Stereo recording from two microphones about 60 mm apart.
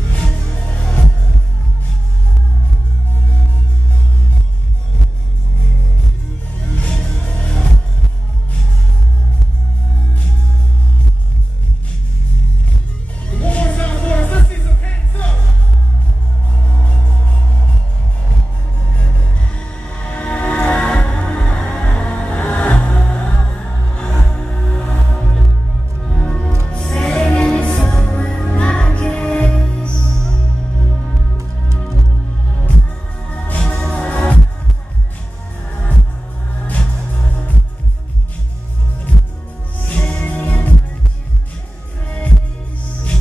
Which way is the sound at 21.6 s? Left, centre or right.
Centre.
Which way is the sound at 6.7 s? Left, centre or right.
Left.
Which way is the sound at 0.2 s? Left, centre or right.
Centre.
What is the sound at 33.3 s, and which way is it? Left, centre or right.
Music, centre.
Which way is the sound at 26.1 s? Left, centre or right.
Centre.